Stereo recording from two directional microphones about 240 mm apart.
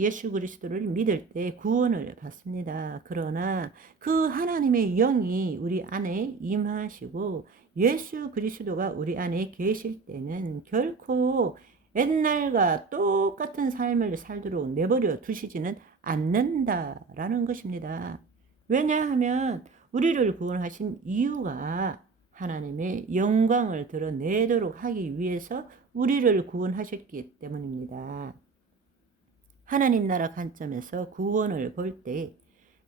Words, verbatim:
예수 그리스도를 믿을 때 구원을 받습니다. 그러나 그 하나님의 영이 우리 안에 임하시고 예수 그리스도가 우리 안에 계실 때는 결코 옛날과 똑같은 삶을 살도록 내버려 두시지는 않는다라는 것입니다. 왜냐하면 우리를 구원하신 이유가 하나님의 영광을 드러내도록 하기 위해서 우리를 구원하셨기 때문입니다. 하나님 나라 관점에서 구원을 볼 때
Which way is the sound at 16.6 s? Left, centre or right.
Right.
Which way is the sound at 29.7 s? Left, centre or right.
Right.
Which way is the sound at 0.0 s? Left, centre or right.
Right.